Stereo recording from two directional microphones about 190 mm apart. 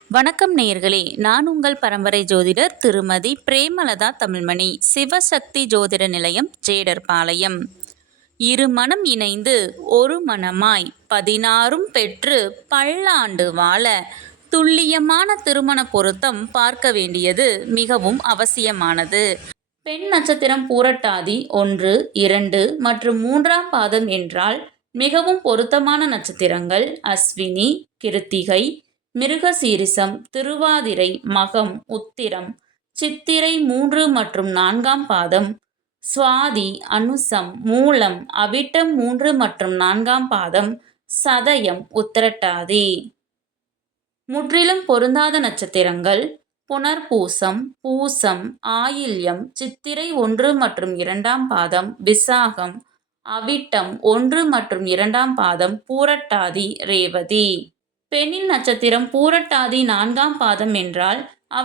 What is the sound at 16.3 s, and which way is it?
A woman's voice, 40° right (ahead or behind).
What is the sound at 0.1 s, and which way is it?
A woman's voice, 55° right (ahead or behind).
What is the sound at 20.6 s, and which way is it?
A woman's voice, 25° right (ahead or behind).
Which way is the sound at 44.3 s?
15° right (ahead or behind).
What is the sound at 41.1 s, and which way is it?
A woman's voice, 30° right (ahead or behind).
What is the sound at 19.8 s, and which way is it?
A woman's voice, 25° right (ahead or behind).